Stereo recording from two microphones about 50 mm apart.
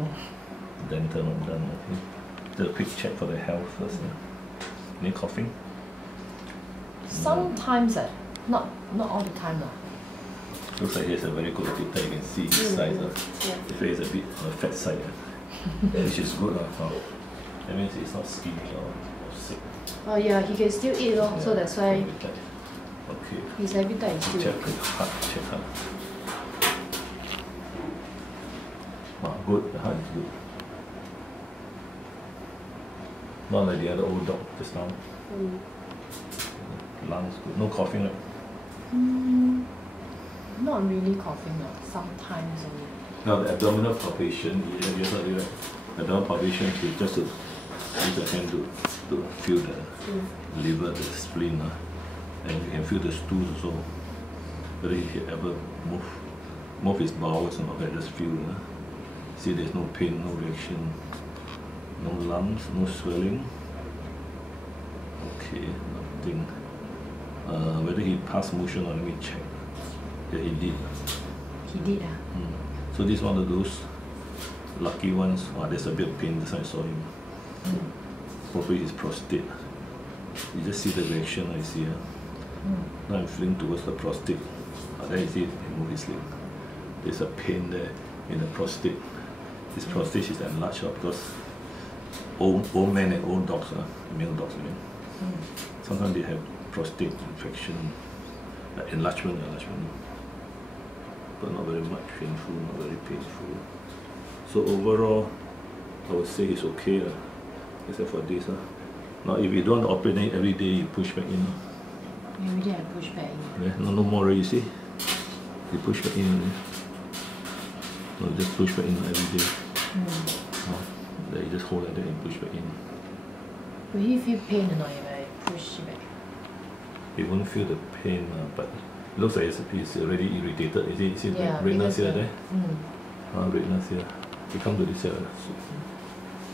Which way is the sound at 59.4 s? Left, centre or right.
Centre.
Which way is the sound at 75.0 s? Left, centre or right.
Centre.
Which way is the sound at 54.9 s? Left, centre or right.
Left.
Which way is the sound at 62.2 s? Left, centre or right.
Centre.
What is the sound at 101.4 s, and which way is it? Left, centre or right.
Speech, centre.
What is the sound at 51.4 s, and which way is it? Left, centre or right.
Speech, centre.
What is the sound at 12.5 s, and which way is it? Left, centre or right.
Speech, left.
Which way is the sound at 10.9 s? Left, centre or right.
Centre.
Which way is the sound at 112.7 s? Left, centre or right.
Right.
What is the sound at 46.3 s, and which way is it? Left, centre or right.
Speech, left.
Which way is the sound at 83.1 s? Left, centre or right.
Centre.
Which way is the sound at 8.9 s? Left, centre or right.
Right.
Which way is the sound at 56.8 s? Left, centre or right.
Centre.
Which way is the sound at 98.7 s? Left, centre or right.
Centre.